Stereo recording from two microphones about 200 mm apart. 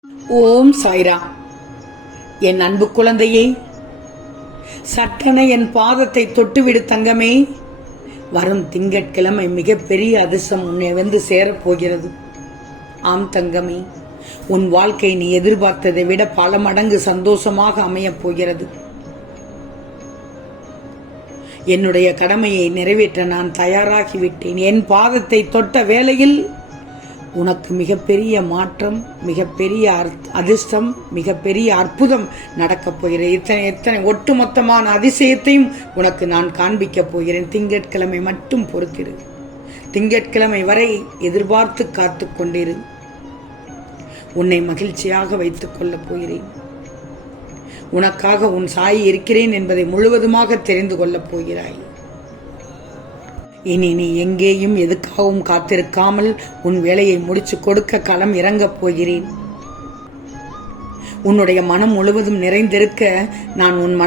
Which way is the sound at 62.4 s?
45° right (ahead or behind).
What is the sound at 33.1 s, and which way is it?
Speech, 50° right (ahead or behind).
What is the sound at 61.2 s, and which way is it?
Speech, 40° right (ahead or behind).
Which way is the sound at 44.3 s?
40° right (ahead or behind).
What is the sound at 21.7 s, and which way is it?
Speech, 40° right (ahead or behind).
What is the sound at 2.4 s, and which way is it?
A woman's voice, 30° right (ahead or behind).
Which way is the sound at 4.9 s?
35° right (ahead or behind).